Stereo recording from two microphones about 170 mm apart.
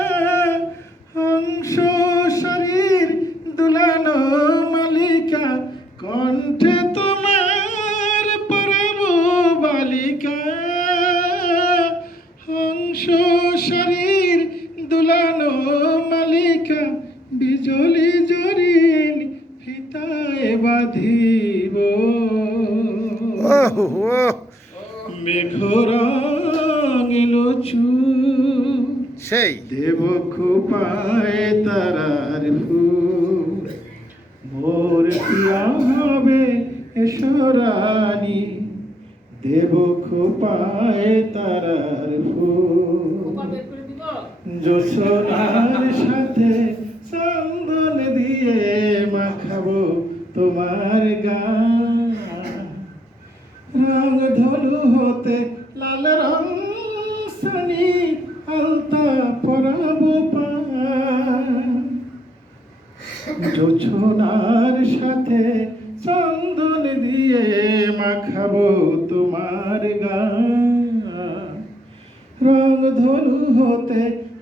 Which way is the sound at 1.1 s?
15° left (ahead or behind).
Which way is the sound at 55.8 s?
70° right (ahead or behind).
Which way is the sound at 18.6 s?
90° left.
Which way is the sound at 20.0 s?
90° left.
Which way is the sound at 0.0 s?
15° left (ahead or behind).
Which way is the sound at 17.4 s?
90° left.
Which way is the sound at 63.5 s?
35° right (ahead or behind).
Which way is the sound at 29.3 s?
15° left (ahead or behind).